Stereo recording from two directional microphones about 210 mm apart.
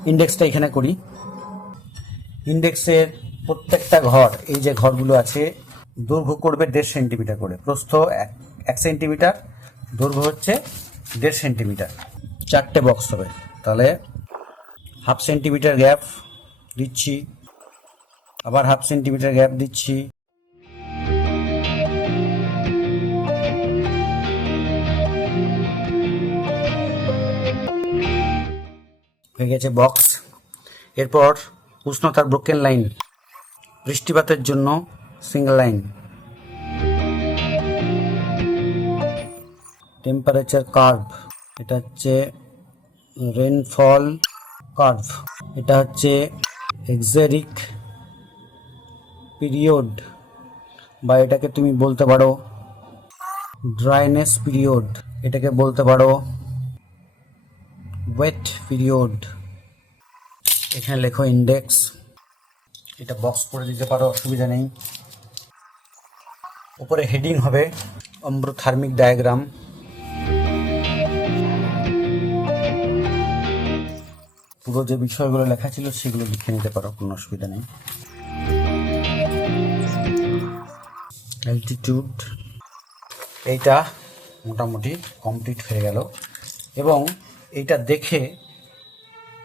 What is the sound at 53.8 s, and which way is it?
Speech, 25° left (ahead or behind).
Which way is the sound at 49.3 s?
25° left (ahead or behind).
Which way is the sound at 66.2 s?
Centre (ahead or behind).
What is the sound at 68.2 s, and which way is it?
Speech, centre (ahead or behind).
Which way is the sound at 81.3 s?
15° left (ahead or behind).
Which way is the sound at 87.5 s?
10° left (ahead or behind).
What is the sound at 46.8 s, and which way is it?
Speech, 25° left (ahead or behind).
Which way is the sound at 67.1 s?
10° right (ahead or behind).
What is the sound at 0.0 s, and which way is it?
Speech, 25° left (ahead or behind).